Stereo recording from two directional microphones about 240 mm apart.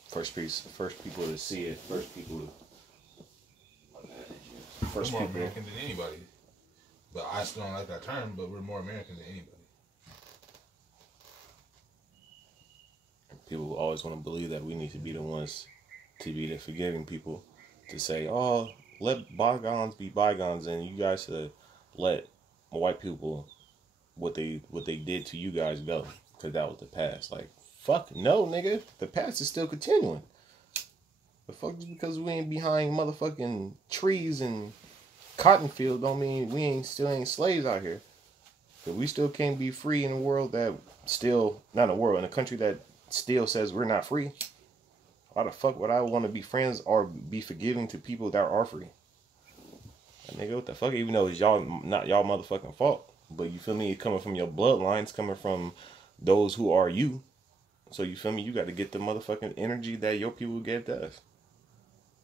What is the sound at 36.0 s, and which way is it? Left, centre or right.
Speech, centre.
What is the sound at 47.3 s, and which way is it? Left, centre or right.
Speech, centre.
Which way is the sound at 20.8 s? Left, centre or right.
Centre.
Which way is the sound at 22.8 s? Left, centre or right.
Centre.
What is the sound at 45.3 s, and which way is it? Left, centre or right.
Speech, centre.